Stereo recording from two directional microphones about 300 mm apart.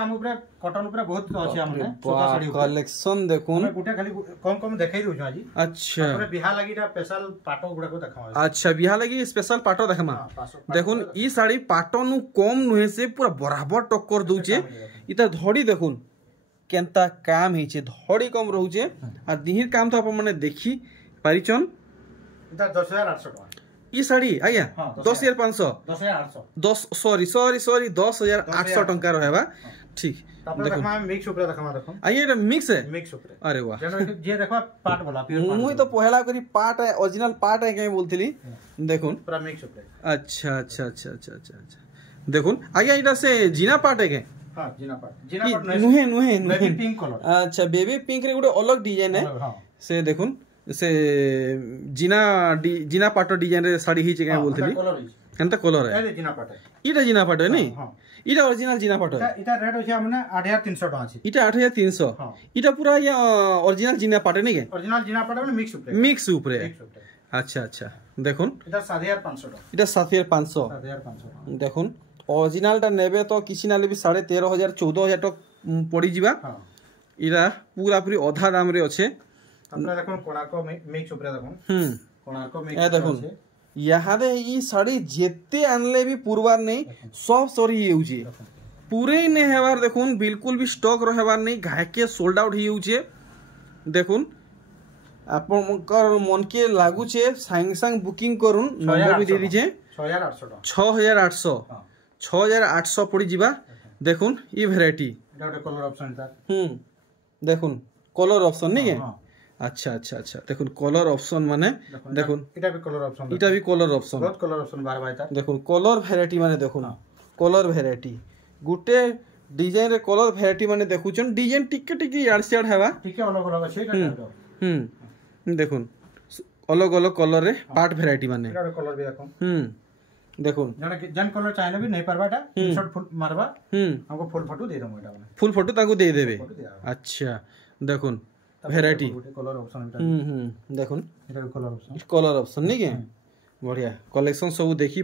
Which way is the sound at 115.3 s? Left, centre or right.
Centre.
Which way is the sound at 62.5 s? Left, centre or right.
Centre.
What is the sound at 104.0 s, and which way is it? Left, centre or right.
A man's voice, centre.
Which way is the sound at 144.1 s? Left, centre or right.
Right.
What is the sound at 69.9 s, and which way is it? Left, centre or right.
Speech, centre.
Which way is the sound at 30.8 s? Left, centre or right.
Centre.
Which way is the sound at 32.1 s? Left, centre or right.
Centre.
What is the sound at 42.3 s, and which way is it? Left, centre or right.
Speech, centre.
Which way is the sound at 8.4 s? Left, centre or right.
Centre.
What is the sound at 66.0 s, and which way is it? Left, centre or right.
Speech, centre.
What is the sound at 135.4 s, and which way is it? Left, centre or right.
Speech, centre.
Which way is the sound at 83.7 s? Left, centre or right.
Centre.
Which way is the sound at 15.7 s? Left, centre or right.
Centre.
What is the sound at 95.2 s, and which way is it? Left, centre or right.
Speech, centre.